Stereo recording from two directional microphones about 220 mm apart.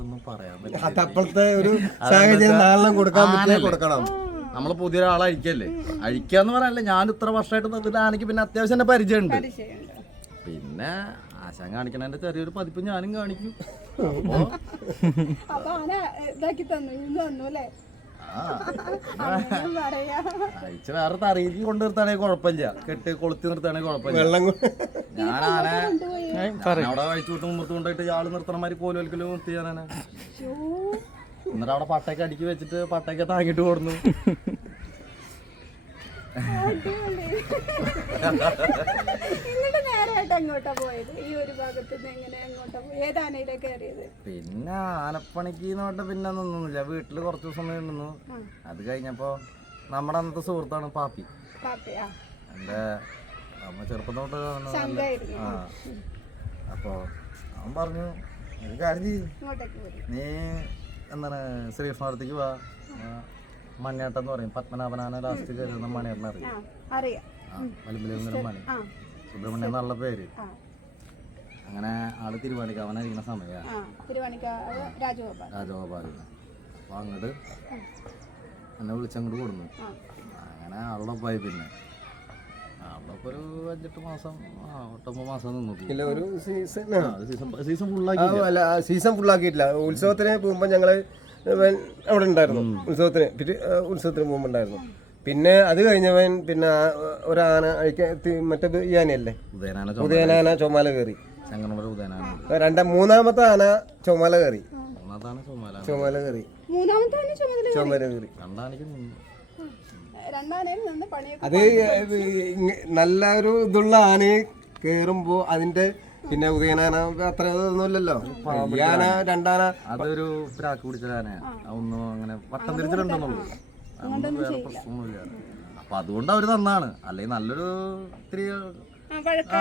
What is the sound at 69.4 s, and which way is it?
Speech, 15° right (ahead or behind).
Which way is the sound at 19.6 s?
15° left (ahead or behind).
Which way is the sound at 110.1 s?
20° left (ahead or behind).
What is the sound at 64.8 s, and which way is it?
Speech, 10° right (ahead or behind).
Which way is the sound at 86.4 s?
15° right (ahead or behind).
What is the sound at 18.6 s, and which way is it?
Speech, 20° left (ahead or behind).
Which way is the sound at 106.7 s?
35° left (ahead or behind).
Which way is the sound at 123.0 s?
20° left (ahead or behind).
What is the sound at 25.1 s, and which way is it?
Speech, 10° right (ahead or behind).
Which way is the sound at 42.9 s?
25° left (ahead or behind).